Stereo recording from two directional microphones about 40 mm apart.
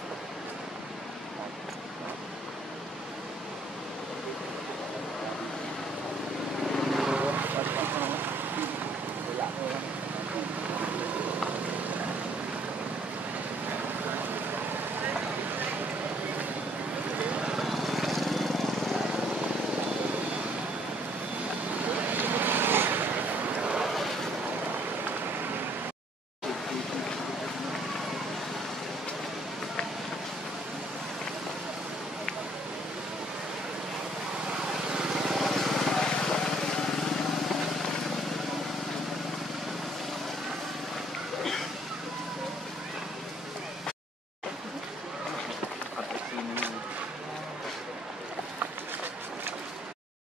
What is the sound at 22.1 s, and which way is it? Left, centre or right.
Vehicle, right.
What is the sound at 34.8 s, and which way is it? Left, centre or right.
Vehicle, centre.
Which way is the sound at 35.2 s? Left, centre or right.
Centre.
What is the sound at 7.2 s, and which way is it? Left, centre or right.
Vehicle, right.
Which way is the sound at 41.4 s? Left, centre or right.
Centre.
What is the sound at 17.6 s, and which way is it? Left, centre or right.
Vehicle, centre.